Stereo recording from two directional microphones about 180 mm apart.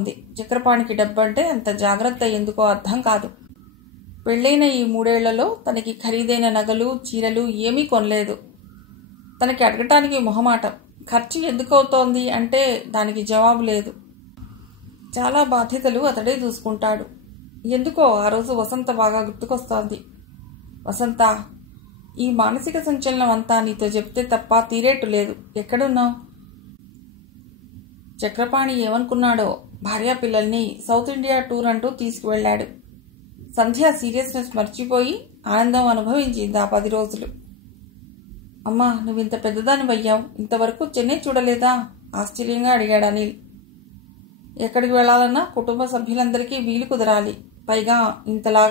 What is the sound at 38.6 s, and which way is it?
Speech, 30° right (ahead or behind).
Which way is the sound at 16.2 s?
30° right (ahead or behind).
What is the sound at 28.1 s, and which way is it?
Speech, 35° right (ahead or behind).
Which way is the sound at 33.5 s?
35° right (ahead or behind).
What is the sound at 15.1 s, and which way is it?
A woman's voice, 35° right (ahead or behind).